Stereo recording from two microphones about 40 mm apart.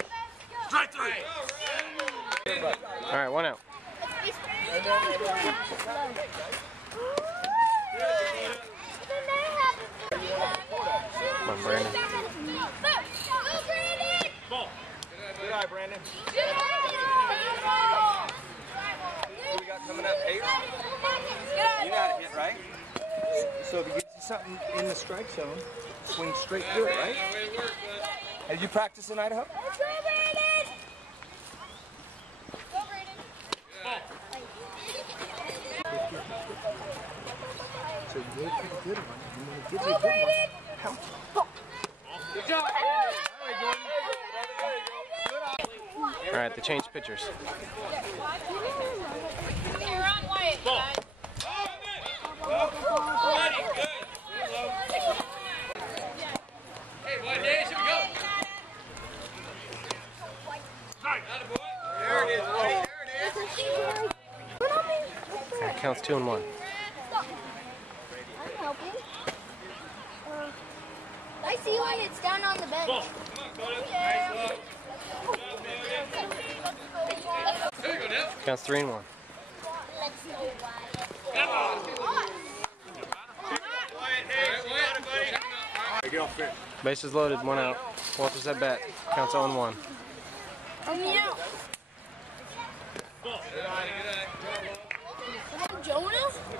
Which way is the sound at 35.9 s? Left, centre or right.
Right.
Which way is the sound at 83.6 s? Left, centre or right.
Right.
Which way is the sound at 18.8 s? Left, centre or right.
Right.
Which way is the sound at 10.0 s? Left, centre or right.
Right.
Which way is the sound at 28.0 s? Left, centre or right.
Right.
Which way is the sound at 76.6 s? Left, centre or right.
Right.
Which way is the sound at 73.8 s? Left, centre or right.
Right.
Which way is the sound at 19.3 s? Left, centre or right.
Right.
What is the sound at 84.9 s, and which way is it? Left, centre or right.
Run, centre.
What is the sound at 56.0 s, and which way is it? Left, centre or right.
Chop, right.